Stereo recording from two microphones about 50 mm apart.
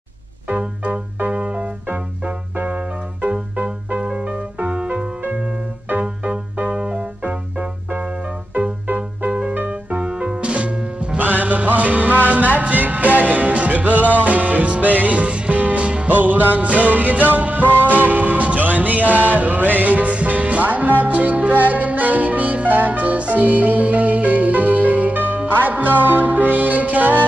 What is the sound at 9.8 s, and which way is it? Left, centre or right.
Music, right.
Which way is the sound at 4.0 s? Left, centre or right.
Right.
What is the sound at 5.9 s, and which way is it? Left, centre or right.
Music, right.